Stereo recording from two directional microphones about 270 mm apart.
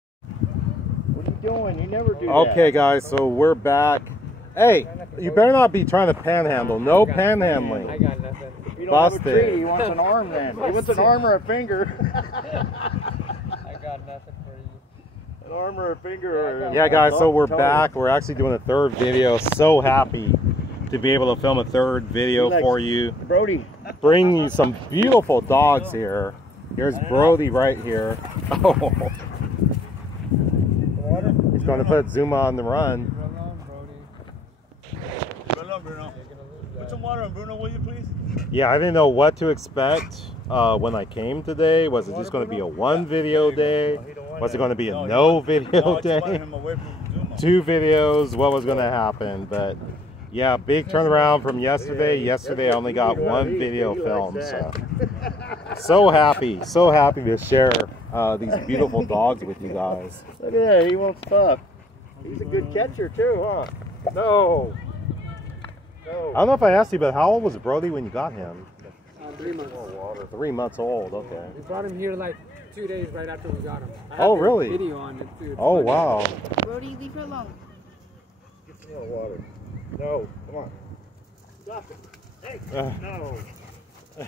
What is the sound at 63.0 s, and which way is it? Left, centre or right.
Speech, left.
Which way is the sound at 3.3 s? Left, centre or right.
Centre.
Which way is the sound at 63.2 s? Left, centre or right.
Left.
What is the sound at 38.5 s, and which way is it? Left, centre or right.
Speech, left.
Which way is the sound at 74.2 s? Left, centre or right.
Centre.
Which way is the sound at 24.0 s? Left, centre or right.
Centre.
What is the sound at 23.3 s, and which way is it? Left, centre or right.
Speech, left.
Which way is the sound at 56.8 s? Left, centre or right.
Centre.